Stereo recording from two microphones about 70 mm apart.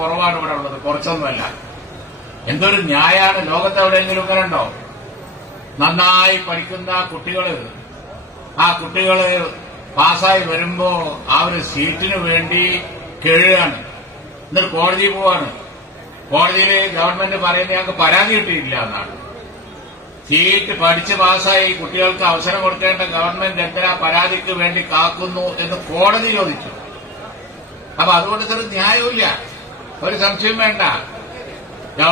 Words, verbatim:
കുറവാണ് ഇവിടെ ഉള്ളത്, കുറച്ചൊന്നുമല്ല. എന്തൊരു ന്യായാണ്. ലോകത്ത് എവിടെയെങ്കിലും ഇങ്ങനെ ഉണ്ടോ? നന്നായി പഠിക്കുന്ന കുട്ടികള് ആ കുട്ടികള് പാസ്സായി വരുമ്പോ ആ ഒരു സീറ്റിന് വേണ്ടി കേഴുകയാണ്, എന്നിട്ട് കോടതി പോവാണ്. കോടതിയിൽ ഗവൺമെന്റ് പറയുന്നത് ഞങ്ങൾക്ക് പരാതി കിട്ടിയില്ല എന്നാണ്. സീറ്റ് പഠിച്ച് പാസ്സായി കുട്ടികൾക്ക് അവസരം കൊടുക്കേണ്ട ഗവൺമെന്റ് എന്തിനാ പരാതിക്ക് വേണ്ടി കാക്കുന്നു എന്ന് കോടതി ചോദിച്ചു. അപ്പൊ അതുകൊണ്ട് ഇതൊരു ന്യായമില്ല, ഒരു സംശയം വേണ്ട.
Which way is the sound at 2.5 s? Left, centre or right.
Left.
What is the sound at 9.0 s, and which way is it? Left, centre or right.
A man's voice, left.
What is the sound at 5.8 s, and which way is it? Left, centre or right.
A man's voice, left.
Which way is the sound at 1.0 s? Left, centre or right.
Left.